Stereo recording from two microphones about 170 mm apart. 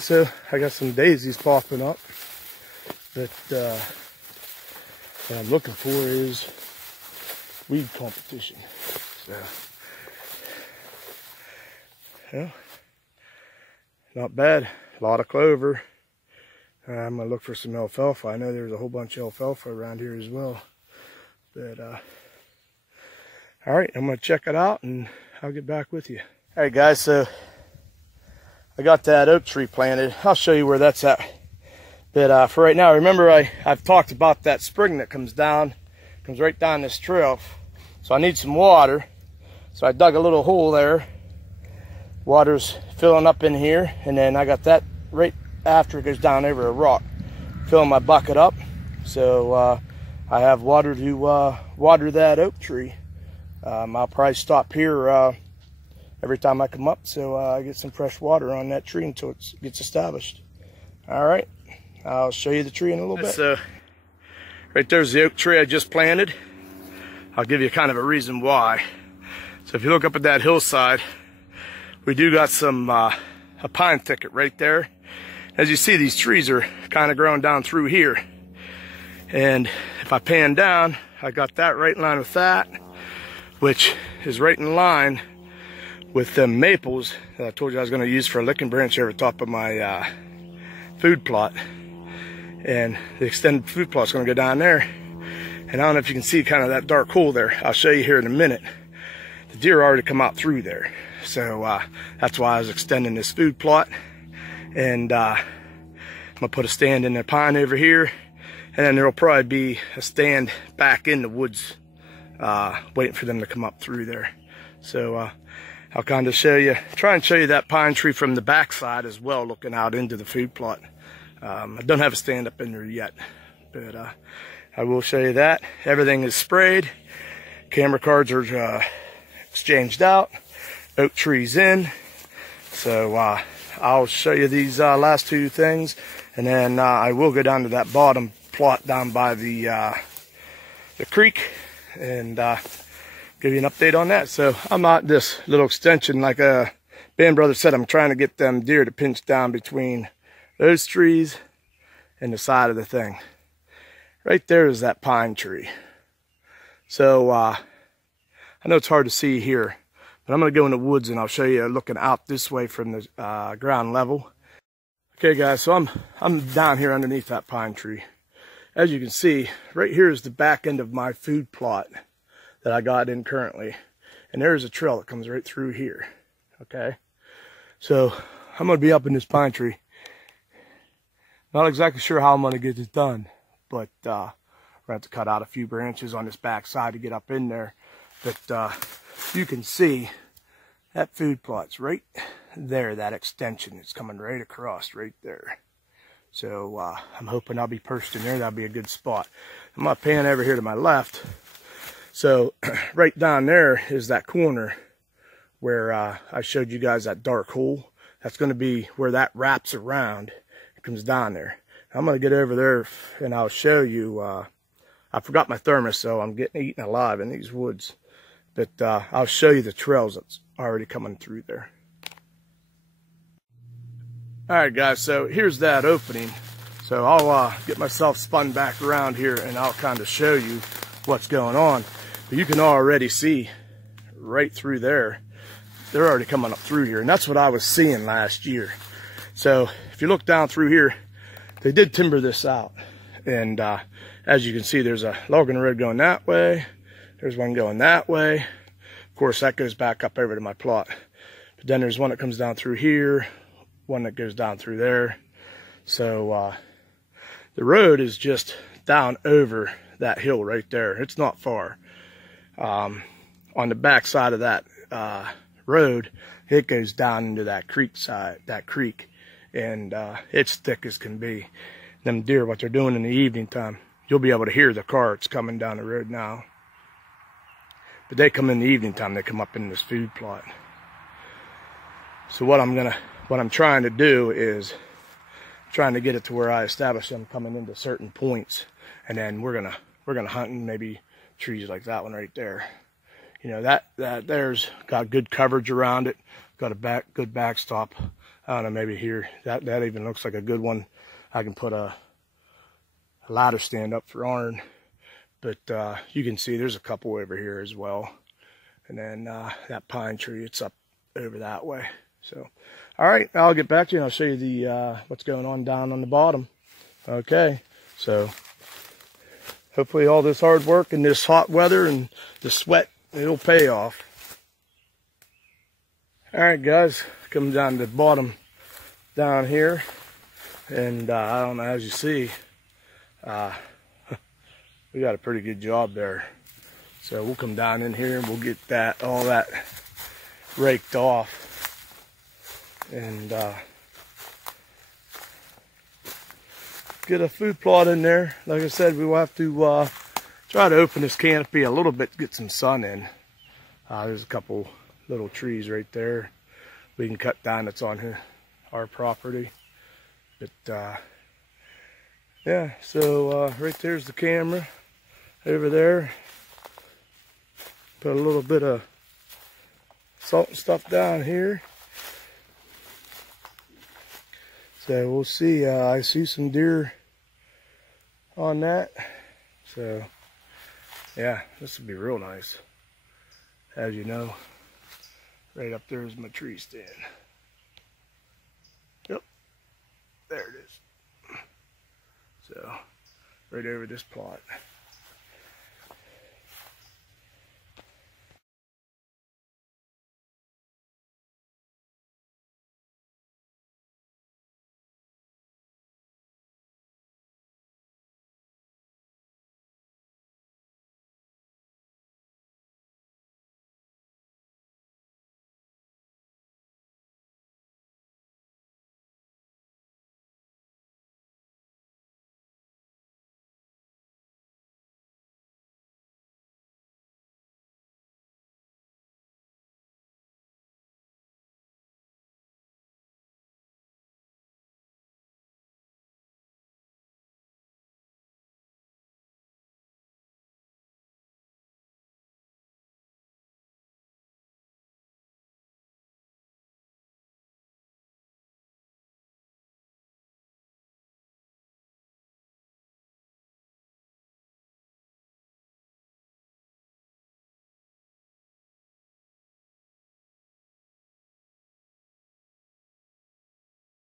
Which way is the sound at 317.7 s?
Centre (ahead or behind).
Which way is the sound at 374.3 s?
20° left (ahead or behind).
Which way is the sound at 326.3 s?
15° left (ahead or behind).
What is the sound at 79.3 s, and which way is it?
Speech, centre (ahead or behind).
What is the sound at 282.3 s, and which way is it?
Speech, 15° left (ahead or behind).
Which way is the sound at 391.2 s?
15° left (ahead or behind).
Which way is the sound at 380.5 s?
Centre (ahead or behind).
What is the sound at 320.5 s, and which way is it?
Speech, centre (ahead or behind).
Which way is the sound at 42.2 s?
Centre (ahead or behind).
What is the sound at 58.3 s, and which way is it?
Speech, centre (ahead or behind).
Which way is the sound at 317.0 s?
20° left (ahead or behind).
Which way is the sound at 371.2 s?
Centre (ahead or behind).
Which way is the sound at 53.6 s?
Centre (ahead or behind).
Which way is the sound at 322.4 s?
45° left (ahead or behind).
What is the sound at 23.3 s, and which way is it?
Speech, 15° left (ahead or behind).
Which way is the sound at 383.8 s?
10° left (ahead or behind).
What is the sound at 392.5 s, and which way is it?
Speech, 5° left (ahead or behind).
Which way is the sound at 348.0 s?
Centre (ahead or behind).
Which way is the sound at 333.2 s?
5° left (ahead or behind).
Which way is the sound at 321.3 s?
20° left (ahead or behind).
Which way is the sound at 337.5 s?
30° left (ahead or behind).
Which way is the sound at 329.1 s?
15° left (ahead or behind).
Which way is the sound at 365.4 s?
Centre (ahead or behind).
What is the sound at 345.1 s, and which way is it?
Walk, centre (ahead or behind).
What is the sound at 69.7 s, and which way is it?
Speech, centre (ahead or behind).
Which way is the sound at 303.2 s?
25° left (ahead or behind).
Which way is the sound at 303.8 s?
Centre (ahead or behind).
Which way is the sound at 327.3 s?
Centre (ahead or behind).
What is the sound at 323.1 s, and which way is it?
Speech, 20° left (ahead or behind).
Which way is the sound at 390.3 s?
5° left (ahead or behind).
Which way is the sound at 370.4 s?
Centre (ahead or behind).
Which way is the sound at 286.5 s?
20° left (ahead or behind).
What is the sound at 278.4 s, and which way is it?
Speech, 15° left (ahead or behind).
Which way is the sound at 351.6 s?
15° left (ahead or behind).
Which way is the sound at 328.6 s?
Centre (ahead or behind).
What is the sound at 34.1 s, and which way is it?
Speech, centre (ahead or behind).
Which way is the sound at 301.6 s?
25° left (ahead or behind).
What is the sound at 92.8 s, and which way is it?
Speech, 5° left (ahead or behind).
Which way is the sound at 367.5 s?
20° left (ahead or behind).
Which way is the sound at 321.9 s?
Centre (ahead or behind).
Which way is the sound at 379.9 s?
20° left (ahead or behind).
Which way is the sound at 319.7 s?
15° right (ahead or behind).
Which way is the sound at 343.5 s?
Centre (ahead or behind).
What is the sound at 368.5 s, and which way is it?
Speech, 20° left (ahead or behind).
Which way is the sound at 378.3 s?
25° left (ahead or behind).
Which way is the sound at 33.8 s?
20° right (ahead or behind).